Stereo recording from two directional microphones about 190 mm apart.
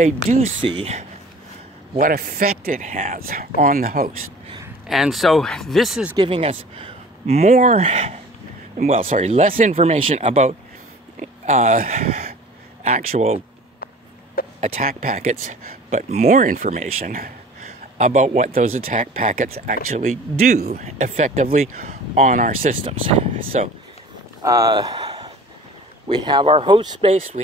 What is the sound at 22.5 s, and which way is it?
Speech, 30° right (ahead or behind).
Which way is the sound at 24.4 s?
15° right (ahead or behind).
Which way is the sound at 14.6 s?
45° right (ahead or behind).